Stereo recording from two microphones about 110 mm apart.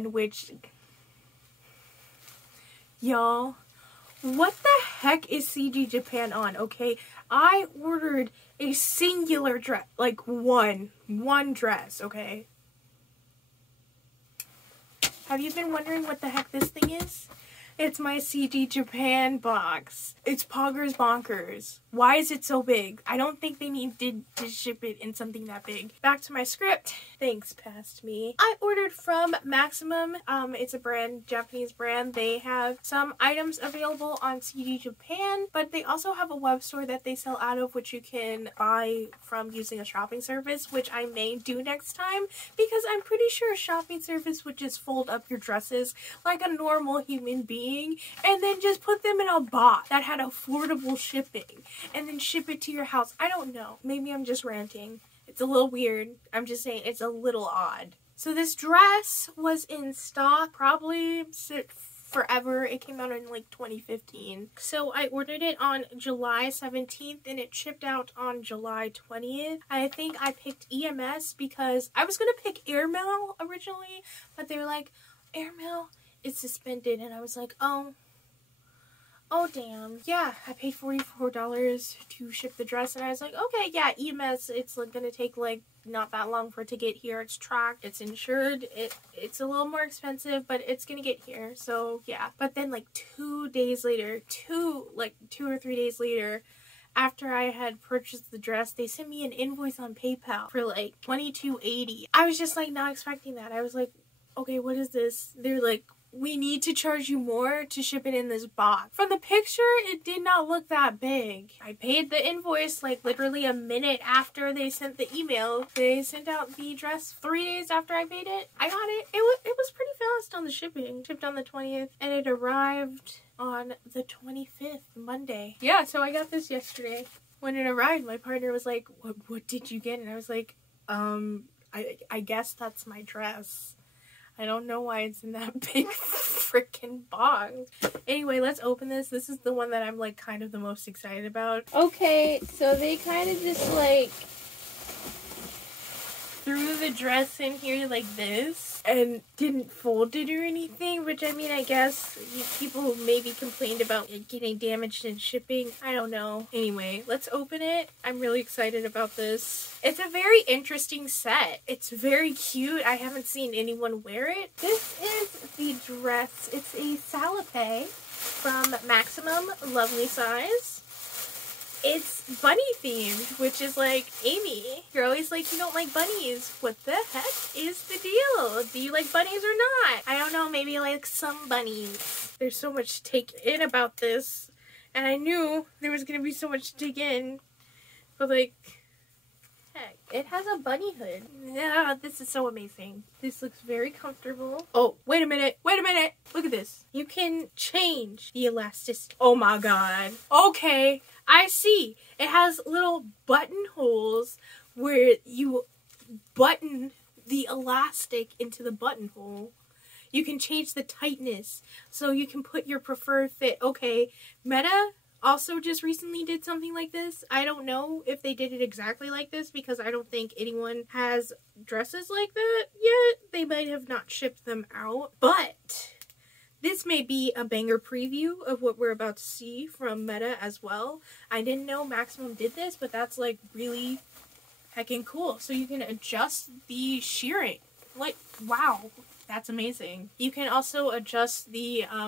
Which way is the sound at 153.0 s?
10° left (ahead or behind).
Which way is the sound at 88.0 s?
5° left (ahead or behind).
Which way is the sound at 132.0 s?
20° left (ahead or behind).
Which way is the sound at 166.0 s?
20° left (ahead or behind).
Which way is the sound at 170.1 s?
5° left (ahead or behind).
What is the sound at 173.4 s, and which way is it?
Speech, centre (ahead or behind).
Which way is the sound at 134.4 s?
15° left (ahead or behind).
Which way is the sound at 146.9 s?
Centre (ahead or behind).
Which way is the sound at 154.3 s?
10° left (ahead or behind).